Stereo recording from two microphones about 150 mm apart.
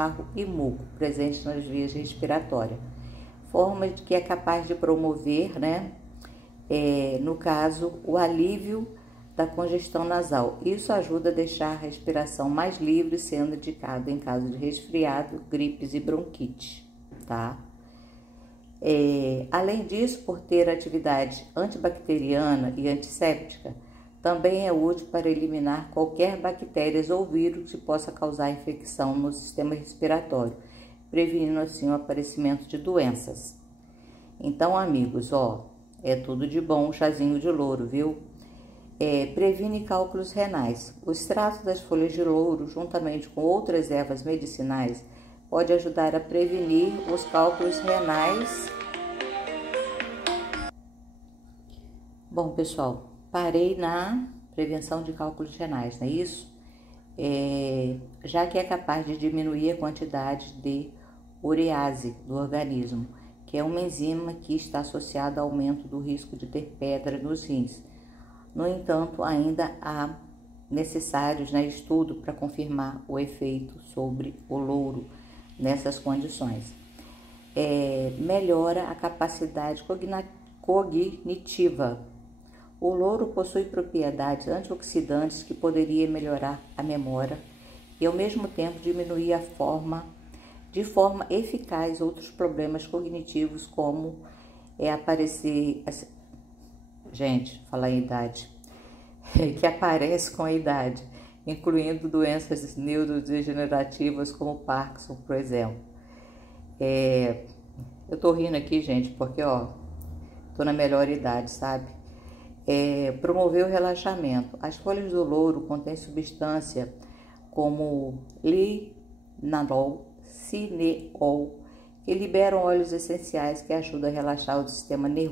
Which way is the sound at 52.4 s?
Centre (ahead or behind).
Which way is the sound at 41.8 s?
20° right (ahead or behind).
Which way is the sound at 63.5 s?
10° right (ahead or behind).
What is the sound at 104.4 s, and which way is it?
Speech, 15° right (ahead or behind).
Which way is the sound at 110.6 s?
15° right (ahead or behind).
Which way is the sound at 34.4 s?
15° right (ahead or behind).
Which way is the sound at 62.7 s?
15° right (ahead or behind).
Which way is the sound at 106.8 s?
15° right (ahead or behind).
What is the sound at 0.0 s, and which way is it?
A woman's voice, 15° right (ahead or behind).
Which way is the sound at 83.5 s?
15° right (ahead or behind).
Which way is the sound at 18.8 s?
15° right (ahead or behind).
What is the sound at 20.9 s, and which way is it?
Speech, 15° right (ahead or behind).